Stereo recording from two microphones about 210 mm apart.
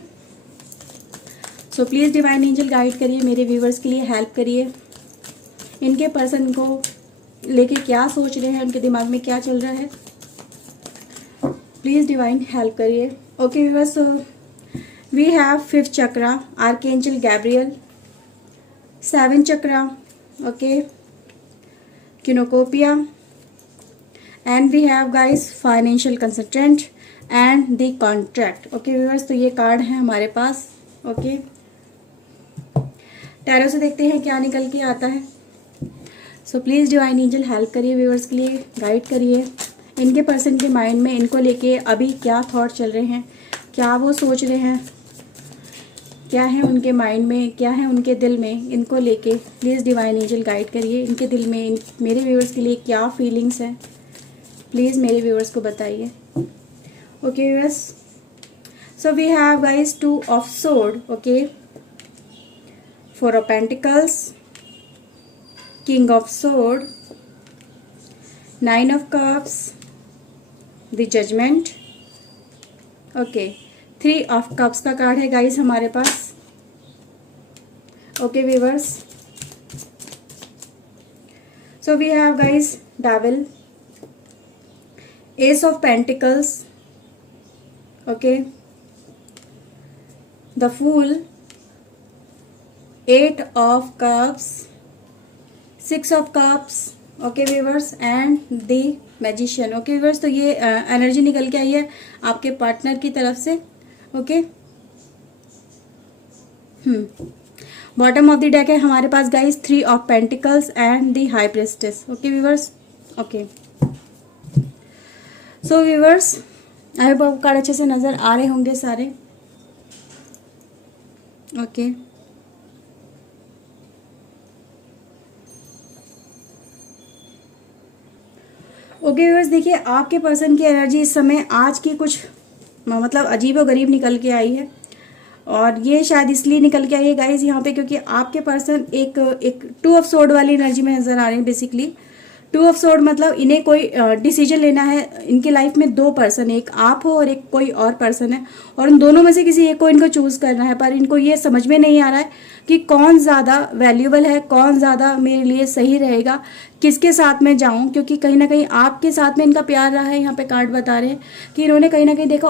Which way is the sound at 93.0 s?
55° left (ahead or behind).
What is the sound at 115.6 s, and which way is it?
A woman's voice, 50° left (ahead or behind).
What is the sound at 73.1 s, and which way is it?
A woman's voice, 55° left (ahead or behind).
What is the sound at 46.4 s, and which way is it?
A woman's voice, 55° left (ahead or behind).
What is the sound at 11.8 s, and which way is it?
Speech, 55° left (ahead or behind).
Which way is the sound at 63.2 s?
55° left (ahead or behind).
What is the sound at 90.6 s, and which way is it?
A woman's voice, 55° left (ahead or behind).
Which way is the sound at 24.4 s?
55° left (ahead or behind).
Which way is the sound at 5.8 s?
55° left (ahead or behind).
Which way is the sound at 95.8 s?
50° left (ahead or behind).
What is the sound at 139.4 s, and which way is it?
A woman's voice, 50° left (ahead or behind).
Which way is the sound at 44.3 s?
55° left (ahead or behind).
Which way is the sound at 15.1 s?
50° left (ahead or behind).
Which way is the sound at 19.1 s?
55° left (ahead or behind).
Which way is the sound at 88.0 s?
55° left (ahead or behind).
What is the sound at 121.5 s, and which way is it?
Speech, 45° left (ahead or behind).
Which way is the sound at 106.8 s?
55° left (ahead or behind).